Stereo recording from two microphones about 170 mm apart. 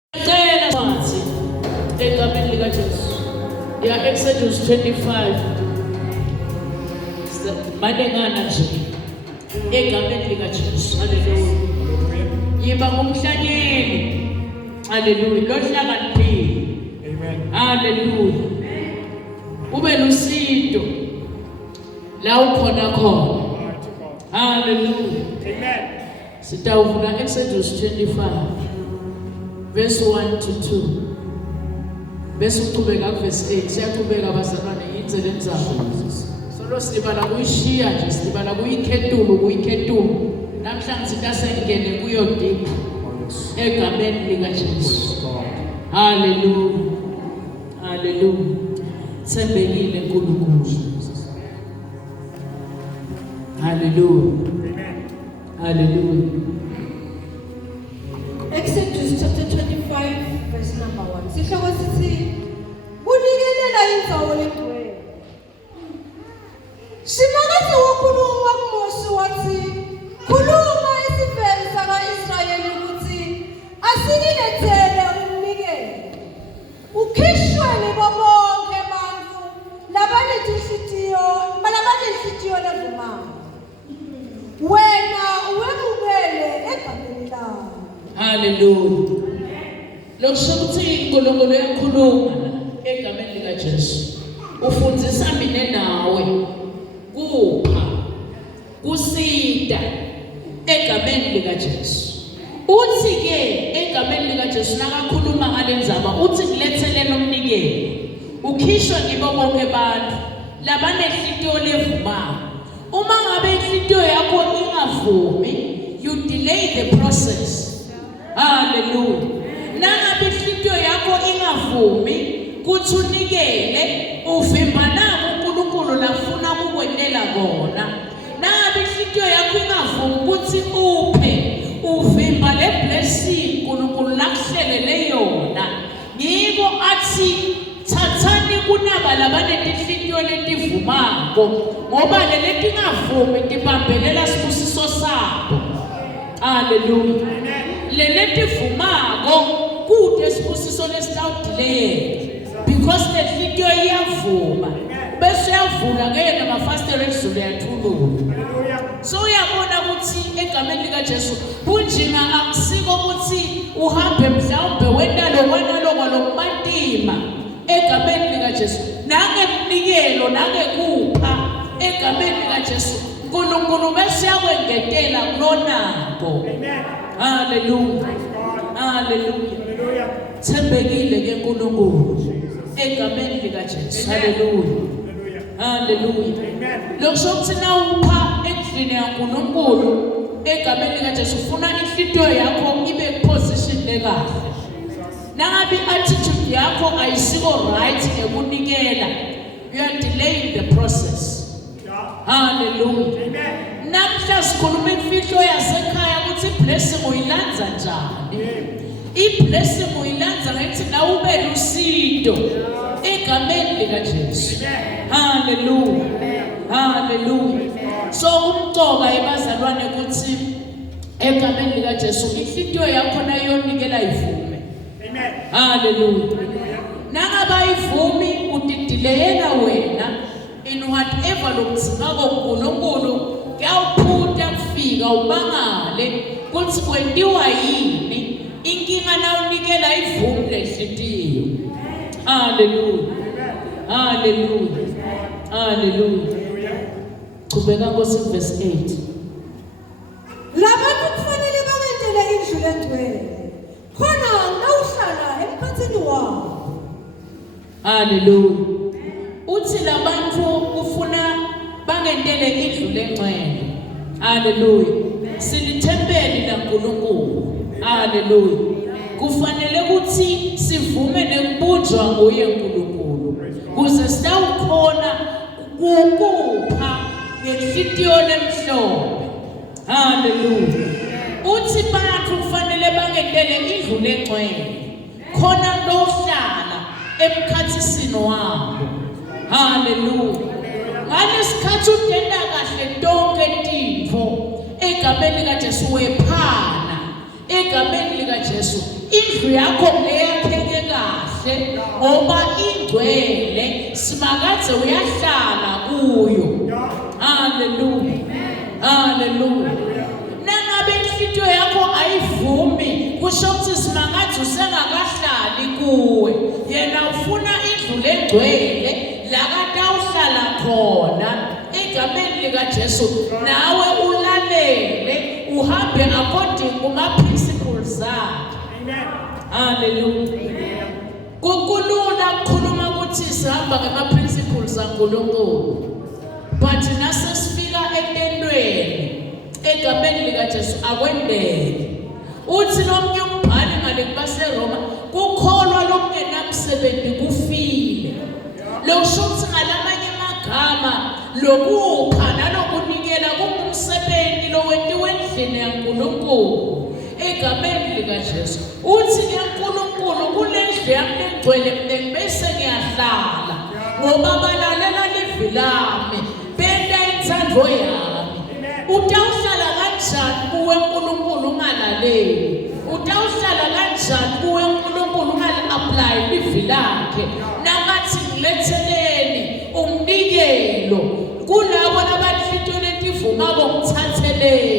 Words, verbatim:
tena phansi egameni lika Jesu. Ya Exodus twenty-five. Manengana nje egameni lika Jesu. Hallelujah. Yiba ngumhlanyeli. Hallelujah. Lohlakaniphile. Amen. Hallelujah. Ube lusido la ukhona khona. Hallelujah. Amen. Sitawufuna Exodus twenty-five verse one to two. Bese uqhubeka ku verse eight. Siyaqhubeka abazalwane inzele nzabo. Solo sibala kuyishiya nje, sibala kuyikhethulu, kuyikhethulu. Namhlanje sitasengene kuyo deep egameni lika Jesu. Hallelujah. Hallelujah. Sembekile nkulunkulu. Hallelujah. Amen. Hallelujah. Exodus chapter twenty-five verse number one. Sihloko sithi unikelela indzawo legcwele. Simakathi wakhuluma kuMose wathi khuluma isiveli saka-Israyeli ukuthi asinilethele umnikelo. Ukhishwe bonke abantu labanenhliziyo, labanenhliziyo levumayo. Wena wemukele egameni lakho. Hallelujah. Lokusho ukuthi inkulunkulu yakhuluma egameni lika Jesu. Ufundzisa mina nawe kupha kusida egameni lika Jesu. Uthi ke egameni lika Jesu nakakhuluma ngalendzaba uthi kulethelele umnikelo. Ukhishwa ngibo bonke abantu labanenhliziyo levumayo. Uma ngabe inhliziyo yakho ingavumi, you delay the process. Hallelujah. Nangabe inhliziyo yakho ingavumi kuthi unikele, uvimbana uNkulunkulu lafuna ukukwendela kona. Nangabe inhliziyo yakho ingavumi kuthi uphe, uvimba le blessing uNkulunkulu lakuhlelele yona. Yiko athi thathani kunaba labanenhliziyo letivumako ngoba letingavumi tibambelela sibusiso sabo. Hallelujah. Letivumako kude sibusiso lesitawudelay because lenhliziyo iyavuma bese yavula ke namafastela ezulu yathulula. So uyabona ukuthi egameni lika Jesu kunjina akusiko ukuthi uhambe mhlawumbe wena lokwana lokumatima egameni lika Jesu nangemnikelo nangekupha egameni lika Jesu uNkulunkulu bese yakwengetela kulonabo. Hallelujah. Hallelujah. Thembekile ke uNkulunkulu egameni lika Jesu. Hallelujah. Hallelujah. Lokusho ukuthi na upha endlini yaNkulunkulu egameni lika Jesu ufuna inhliziyo yakho ibe position ekahle. Nangabe attitude yakho ayisiko right ekunikela, you are delaying the process. Hallelujah. Amen. Namhla sikhuluma imfihlo yasekhaya ukuthi iblessing uyilandza njani. Iblessing uyilandza ngithi la ube lusido egameni lika Jesu. Hallelujah. Hallelujah. So umcoka ebazalwane ukuthi egameni lika Jesu inhliziyo yakho nayo nikela ivume. Amen. Hallelujah. Nangaba ivumi udidileyena wena in whatever lokuzingako kuNkulunkulu kuyawuphutha kufika ubangale ukuthi kwentiwa yini inkinga nayo nikela ivume lenhliziyo. Hallelujah. Hallelujah. Hallelujah. Kubeka Nkosi verse eight. Labantu kufanele bawendele indlu lengcwele. Khona nawuhlala emkhathini wabo. Hallelujah. Uthi labantu kufuna bangendele indlu lengcwele. Hallelujah. Silithempeli laNkulunkulu. Hallelujah. Kufanele ukuthi sivume nekubunjwa nguye uNkulunkulu. Kuze sitawukhona ukupha ngenhliziyo lemhlophe. Hallelujah. Uthi bantu kufanele bangendele indlu lengcwele. Khona lohlala emkhathisini wabo. Hallelujah. Ngalesikhathi utenda kahle tonke tintfo egameni lika Jesu wephana. Egameni lika Jesu indlu yakho leyakheke kahle ngoba ingcwele simakadze uyahlala kuyo. Hallelujah. Hallelujah. Nangabe inhliziyo yakho ayivumi kusho ukuthi simakadze usengakahlali kuwe. Yena ufuna indlu lengcwele la katawuhlala khona egameni lika Jesu nawe ulalele uhambe according kuma principles zakhe. Amen. Hallelujah. Kukulula kukhuluma ukuthi sihamba ngama principles kaNkulunkulu. But nasesifika etendweni egameni lika Jesu akwendele. Uthi nomnye umbhali ngale kubase Roma kukholwa lokungenamsebenzi kufile. Lokusho ukuthi ngalamanye amagama lokupha nalokunikela kumsebenzi lowentiwe endlini yaNkulunkulu egameni lika Jesu. Uthi uNkulunkulu kulendlu yami engcwele bese ngiyahlala ngoba balalela livi lami benda inthando yami. Utawuhlala kanjani kuwe uNkulunkulu ungalaleli? Utawuhlala kanjani kuwe uNkulunkulu ungali-apply livi lakhe? Nakathi ngiletheleni umnikelo kulabo nabanhlityo letivumako ngithatheleni.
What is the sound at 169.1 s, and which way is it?
Speech, 15° right (ahead or behind).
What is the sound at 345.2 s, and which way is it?
Speech, 15° right (ahead or behind).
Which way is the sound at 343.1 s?
15° right (ahead or behind).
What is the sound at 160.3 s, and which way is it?
Speech, 15° right (ahead or behind).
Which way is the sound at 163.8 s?
15° right (ahead or behind).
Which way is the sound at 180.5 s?
15° right (ahead or behind).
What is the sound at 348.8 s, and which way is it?
A man's voice, 15° right (ahead or behind).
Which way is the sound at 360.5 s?
15° right (ahead or behind).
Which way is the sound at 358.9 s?
15° right (ahead or behind).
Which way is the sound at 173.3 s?
15° right (ahead or behind).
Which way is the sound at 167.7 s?
15° right (ahead or behind).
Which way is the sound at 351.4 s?
15° right (ahead or behind).